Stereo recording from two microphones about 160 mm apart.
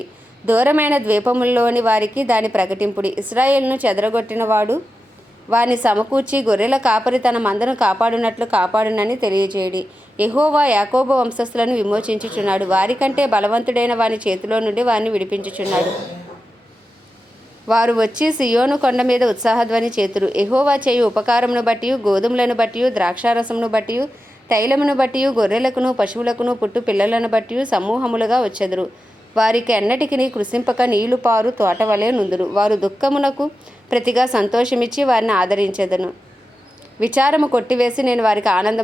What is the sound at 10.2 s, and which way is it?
A woman's voice, 10° right (ahead or behind).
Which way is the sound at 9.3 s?
25° right (ahead or behind).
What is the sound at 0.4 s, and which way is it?
A woman's voice, 10° right (ahead or behind).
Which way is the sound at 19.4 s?
5° right (ahead or behind).